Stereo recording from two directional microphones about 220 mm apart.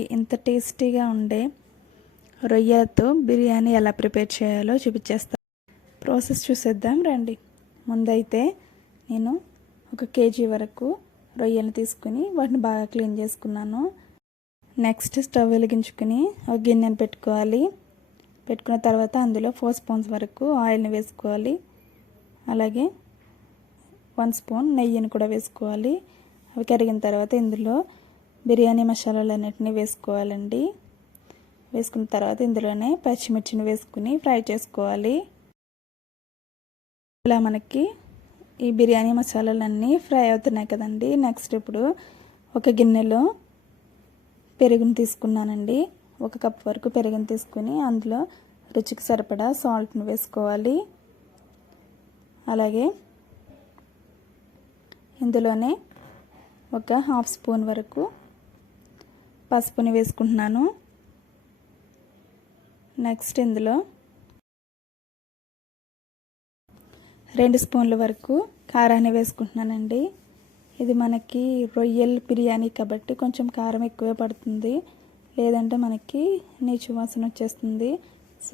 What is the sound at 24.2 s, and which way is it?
A woman's voice, 25° left (ahead or behind).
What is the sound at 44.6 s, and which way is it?
A woman's voice, 25° left (ahead or behind).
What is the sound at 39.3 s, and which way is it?
A woman's voice, 25° left (ahead or behind).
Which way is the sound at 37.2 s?
30° left (ahead or behind).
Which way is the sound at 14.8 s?
35° left (ahead or behind).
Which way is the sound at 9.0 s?
20° left (ahead or behind).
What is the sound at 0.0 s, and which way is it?
A woman's voice, 30° left (ahead or behind).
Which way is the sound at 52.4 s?
20° left (ahead or behind).